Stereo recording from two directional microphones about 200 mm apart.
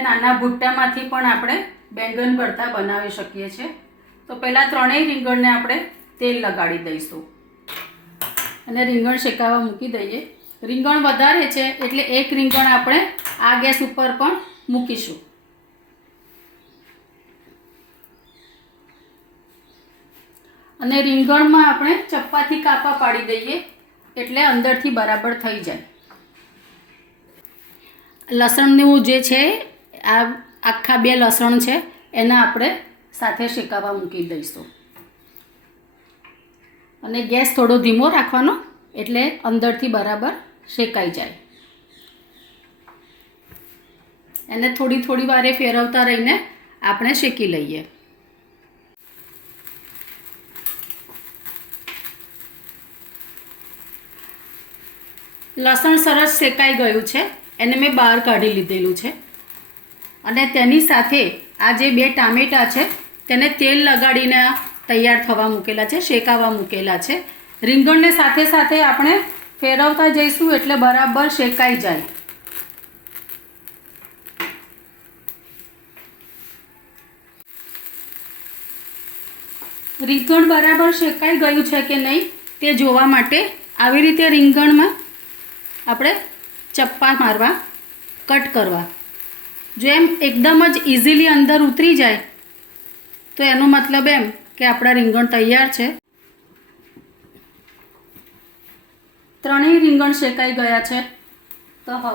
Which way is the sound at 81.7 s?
30° left (ahead or behind).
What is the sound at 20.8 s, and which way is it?
A woman's voice, 25° left (ahead or behind).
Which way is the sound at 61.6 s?
35° left (ahead or behind).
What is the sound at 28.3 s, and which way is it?
A woman's voice, 40° left (ahead or behind).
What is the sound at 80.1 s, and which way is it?
A woman's voice, 25° left (ahead or behind).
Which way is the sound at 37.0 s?
30° left (ahead or behind).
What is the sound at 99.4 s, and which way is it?
A woman's voice, 20° left (ahead or behind).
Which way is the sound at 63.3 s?
40° left (ahead or behind).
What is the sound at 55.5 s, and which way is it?
A woman's voice, 35° left (ahead or behind).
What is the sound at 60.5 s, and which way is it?
A woman's voice, 40° left (ahead or behind).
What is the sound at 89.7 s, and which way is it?
A woman's voice, 40° left (ahead or behind).